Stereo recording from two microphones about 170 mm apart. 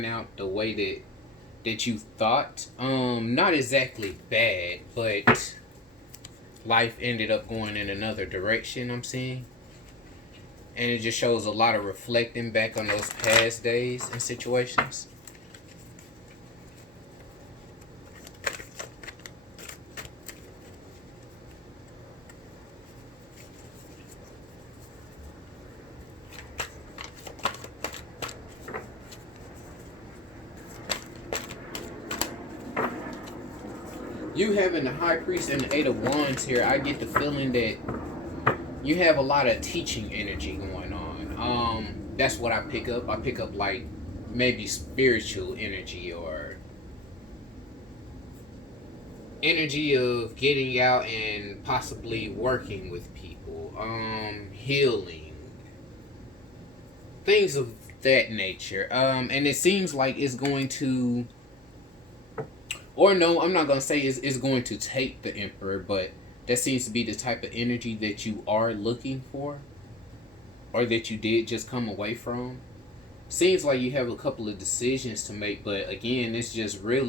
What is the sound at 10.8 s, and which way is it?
Speech, 45° left (ahead or behind).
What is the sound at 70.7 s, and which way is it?
Speech, 35° left (ahead or behind).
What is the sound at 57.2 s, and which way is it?
Speech, 45° left (ahead or behind).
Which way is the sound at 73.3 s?
35° left (ahead or behind).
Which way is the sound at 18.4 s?
55° left (ahead or behind).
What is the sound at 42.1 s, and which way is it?
Speech, 40° left (ahead or behind).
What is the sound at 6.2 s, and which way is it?
Speech, 50° left (ahead or behind).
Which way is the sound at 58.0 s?
45° left (ahead or behind).